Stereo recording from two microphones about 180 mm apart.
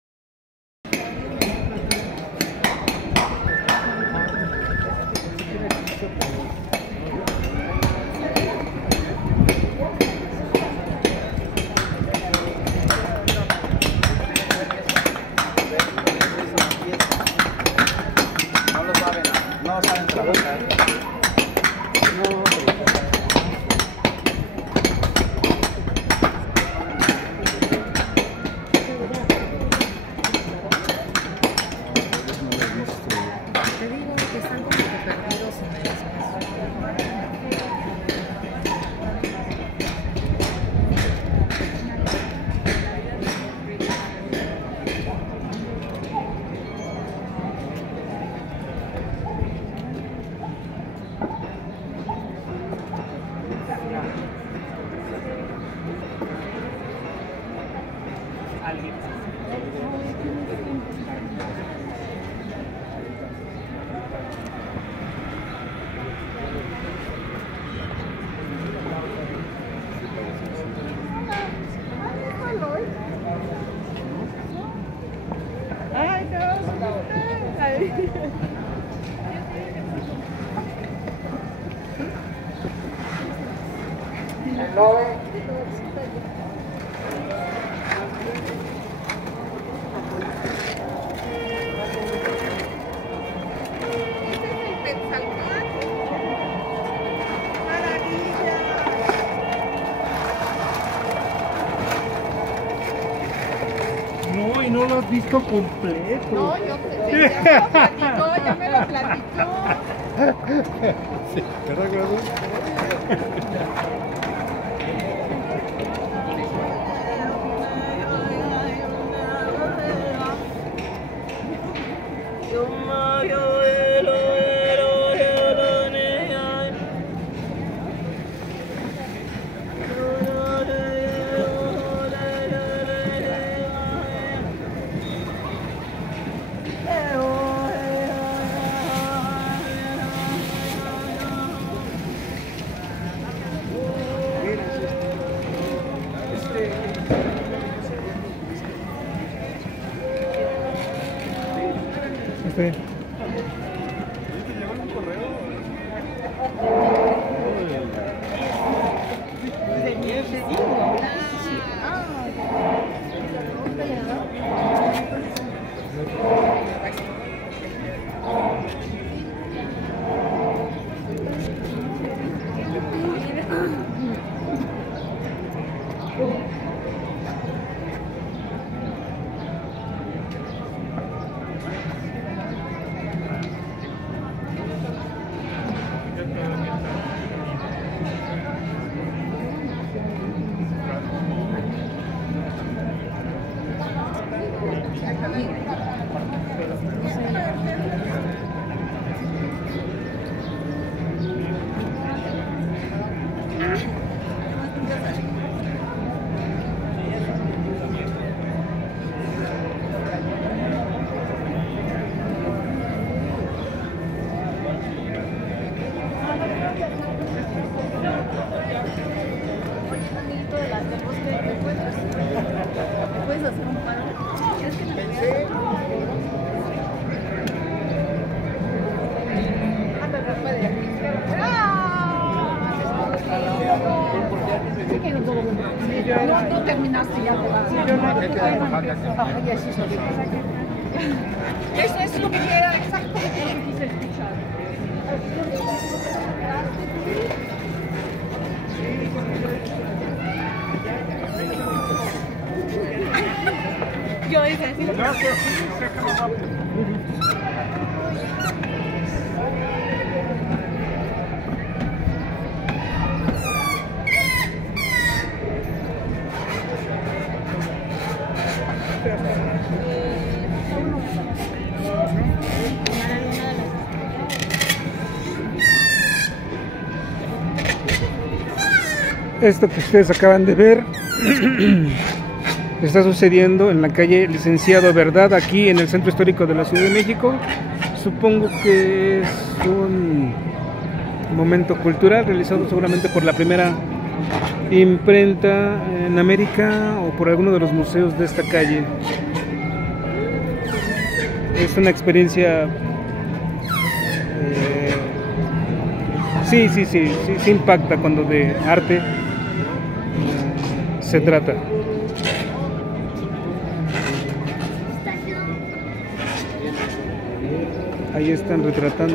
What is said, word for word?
No, y no lo has visto completo. No, yo te, ya me lo platicó, ya me lo platicó. Sí, ¿verdad que lo Sí. ¿Te llegó un correo? ¿De quién? ¿De quién? Ah, ¿un peleador? No terminaste ya, y así es lo que Eso es lo que era exacto lo que quise escuchar. Yo hice así. Gracias, Esto que ustedes acaban de ver está sucediendo en la calle Licenciado Verdad, aquí en el Centro Histórico de la Ciudad de México. Supongo que es un momento cultural realizado seguramente por la primera imprenta en América o por alguno de los museos de esta calle. Es una experiencia eh, sí, sí, sí, sí, sí impacta cuando de arte se trata. Ahí están retratando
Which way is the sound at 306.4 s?
15° left (ahead or behind).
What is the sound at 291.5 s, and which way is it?
A man's voice, 10° left (ahead or behind).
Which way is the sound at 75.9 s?
40° right (ahead or behind).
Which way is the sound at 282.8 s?
5° left (ahead or behind).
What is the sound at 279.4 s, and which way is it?
Speech, 10° left (ahead or behind).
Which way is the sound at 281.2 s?
5° right (ahead or behind).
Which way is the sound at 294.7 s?
5° right (ahead or behind).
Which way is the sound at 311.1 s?
5° left (ahead or behind).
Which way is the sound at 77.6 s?
55° right (ahead or behind).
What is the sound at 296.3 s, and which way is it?
Speech, 15° left (ahead or behind).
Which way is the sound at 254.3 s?
65° left (ahead or behind).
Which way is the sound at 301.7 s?
10° left (ahead or behind).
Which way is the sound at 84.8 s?
55° right (ahead or behind).